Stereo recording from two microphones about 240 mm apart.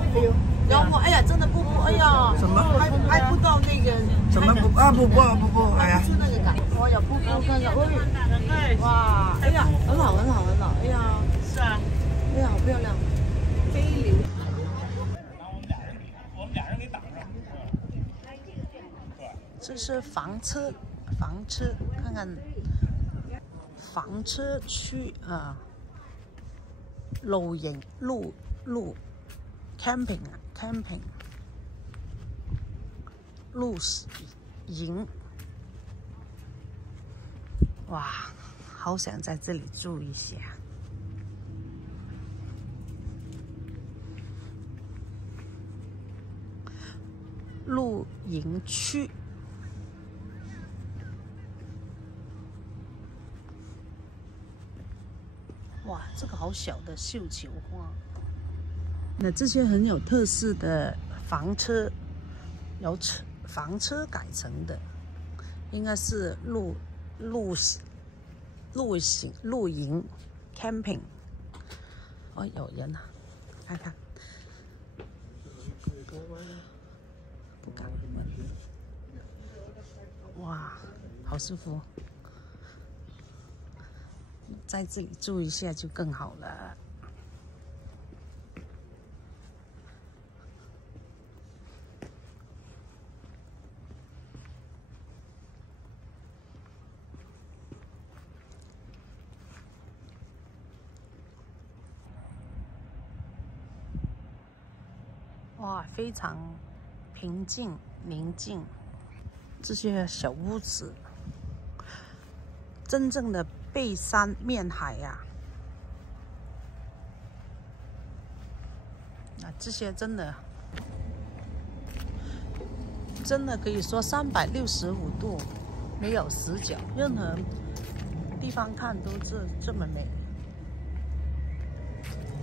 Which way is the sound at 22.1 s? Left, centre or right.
Centre.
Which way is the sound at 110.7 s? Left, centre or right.
Centre.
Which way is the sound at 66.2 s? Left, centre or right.
Centre.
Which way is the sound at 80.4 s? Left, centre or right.
Centre.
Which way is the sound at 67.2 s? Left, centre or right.
Centre.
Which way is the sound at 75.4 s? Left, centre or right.
Left.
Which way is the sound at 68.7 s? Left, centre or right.
Left.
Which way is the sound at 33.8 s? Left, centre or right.
Centre.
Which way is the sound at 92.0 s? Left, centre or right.
Centre.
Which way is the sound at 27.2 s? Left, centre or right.
Centre.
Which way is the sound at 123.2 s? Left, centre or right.
Centre.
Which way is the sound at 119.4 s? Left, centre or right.
Centre.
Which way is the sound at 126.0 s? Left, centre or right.
Centre.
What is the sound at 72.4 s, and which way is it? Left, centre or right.
Speech, centre.